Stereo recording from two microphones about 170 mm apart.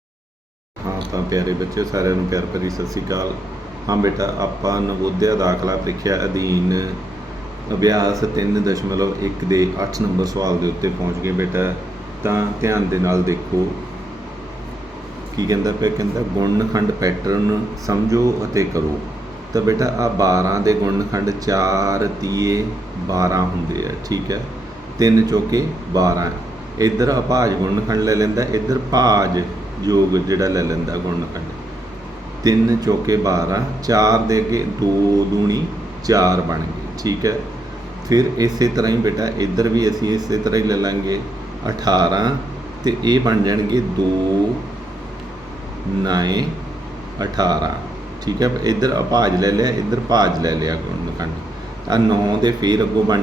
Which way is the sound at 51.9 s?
25° right (ahead or behind).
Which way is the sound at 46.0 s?
25° right (ahead or behind).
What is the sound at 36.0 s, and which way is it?
Speech, 20° right (ahead or behind).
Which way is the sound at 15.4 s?
20° right (ahead or behind).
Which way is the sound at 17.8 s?
20° right (ahead or behind).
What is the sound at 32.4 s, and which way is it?
Speech, 20° right (ahead or behind).